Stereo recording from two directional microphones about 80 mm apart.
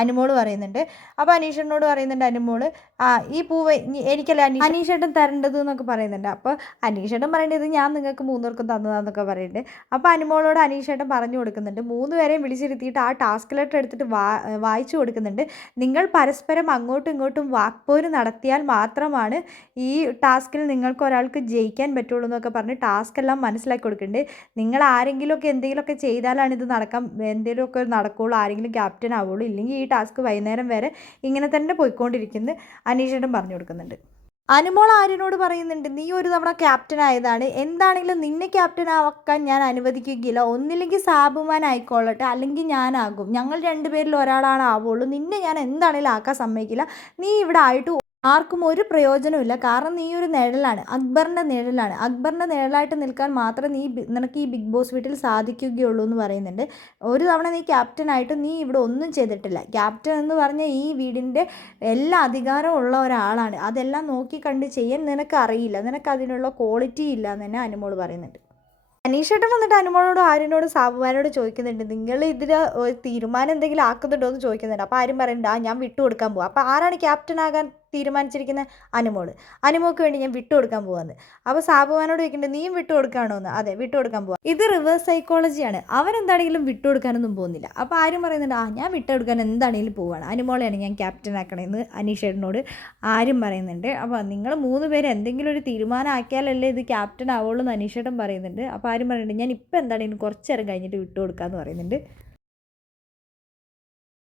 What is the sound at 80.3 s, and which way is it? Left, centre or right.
A woman's voice, centre.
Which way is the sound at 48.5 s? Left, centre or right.
Left.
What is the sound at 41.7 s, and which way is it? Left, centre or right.
A woman's voice, left.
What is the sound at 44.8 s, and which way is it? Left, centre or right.
A woman's voice, centre.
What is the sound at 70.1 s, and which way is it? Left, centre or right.
A woman's voice, right.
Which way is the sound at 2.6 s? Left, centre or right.
Right.